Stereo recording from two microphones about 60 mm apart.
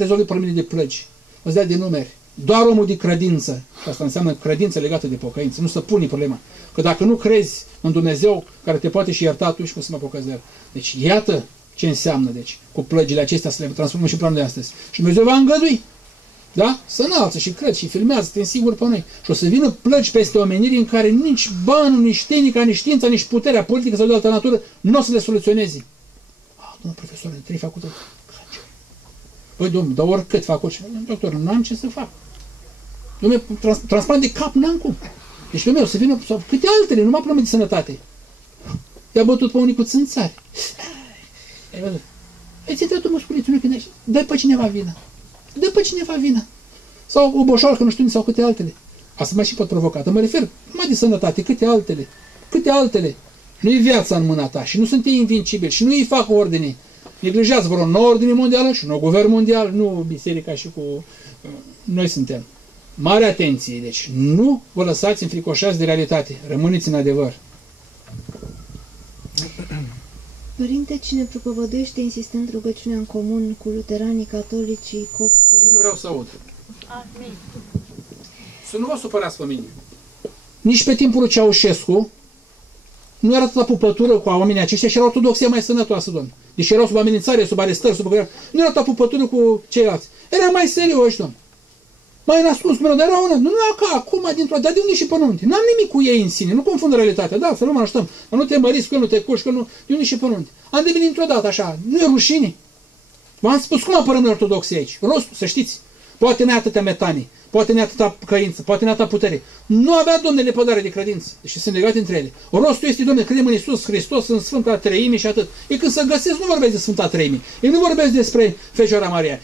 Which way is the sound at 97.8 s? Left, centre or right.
Right.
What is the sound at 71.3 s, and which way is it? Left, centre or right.
Speech, right.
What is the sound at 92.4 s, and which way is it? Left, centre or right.
Speech, right.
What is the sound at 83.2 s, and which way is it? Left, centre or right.
Speech, right.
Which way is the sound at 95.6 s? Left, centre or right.
Right.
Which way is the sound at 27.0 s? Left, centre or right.
Right.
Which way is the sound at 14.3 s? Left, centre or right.
Right.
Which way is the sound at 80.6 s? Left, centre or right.
Right.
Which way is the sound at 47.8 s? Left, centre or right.
Right.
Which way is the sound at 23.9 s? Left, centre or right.
Right.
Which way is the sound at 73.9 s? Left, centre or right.
Right.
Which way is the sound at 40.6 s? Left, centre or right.
Right.